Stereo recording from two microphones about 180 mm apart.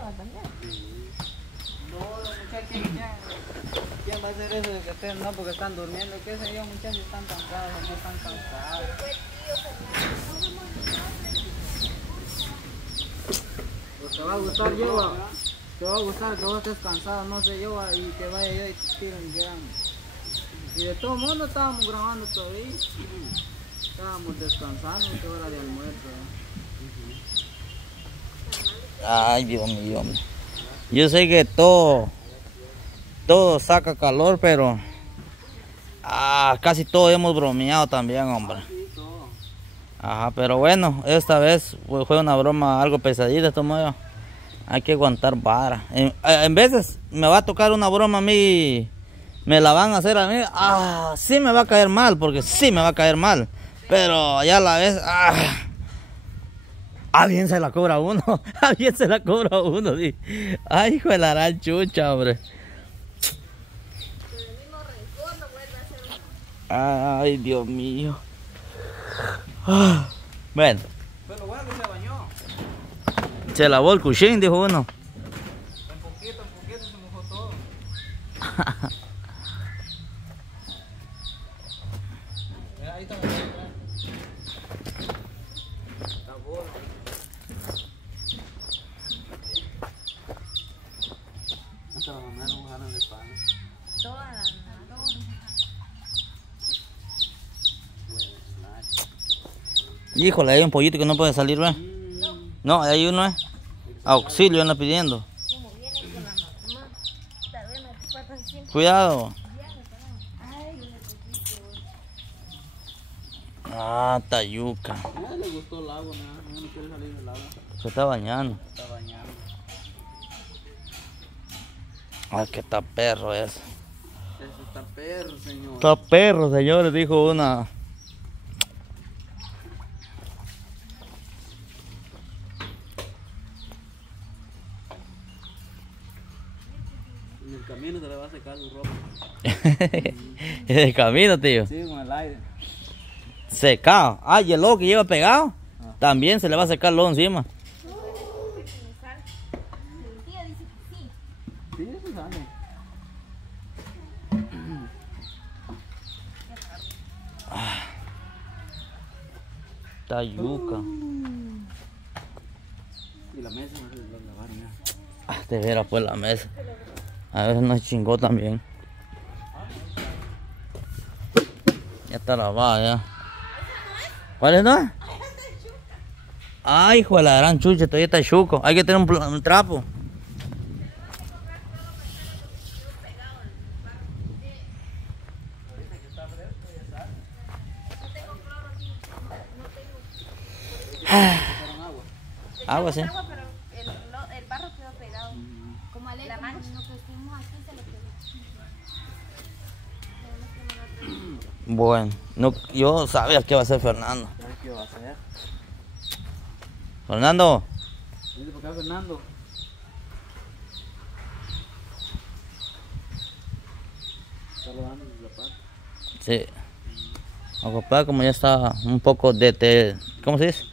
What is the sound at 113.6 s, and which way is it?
Speech, centre (ahead or behind).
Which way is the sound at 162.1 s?
10° left (ahead or behind).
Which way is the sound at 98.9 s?
20° right (ahead or behind).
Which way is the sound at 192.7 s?
5° right (ahead or behind).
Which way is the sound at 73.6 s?
Centre (ahead or behind).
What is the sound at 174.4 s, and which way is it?
Speech, 25° left (ahead or behind).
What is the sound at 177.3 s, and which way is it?
Speech, 30° right (ahead or behind).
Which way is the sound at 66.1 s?
20° right (ahead or behind).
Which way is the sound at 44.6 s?
15° right (ahead or behind).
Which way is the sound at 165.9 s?
40° right (ahead or behind).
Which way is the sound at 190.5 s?
15° right (ahead or behind).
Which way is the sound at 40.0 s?
5° right (ahead or behind).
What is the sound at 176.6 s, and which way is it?
Speech, 65° right (ahead or behind).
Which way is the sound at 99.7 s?
25° right (ahead or behind).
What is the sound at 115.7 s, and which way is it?
Speech, 30° left (ahead or behind).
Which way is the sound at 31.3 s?
15° right (ahead or behind).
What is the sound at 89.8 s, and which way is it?
Chicken, 10° left (ahead or behind).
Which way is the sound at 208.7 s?
15° left (ahead or behind).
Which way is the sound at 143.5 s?
5° left (ahead or behind).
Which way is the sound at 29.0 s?
25° left (ahead or behind).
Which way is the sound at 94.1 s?
Centre (ahead or behind).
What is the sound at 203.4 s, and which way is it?
Speech, 25° left (ahead or behind).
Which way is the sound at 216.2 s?
5° left (ahead or behind).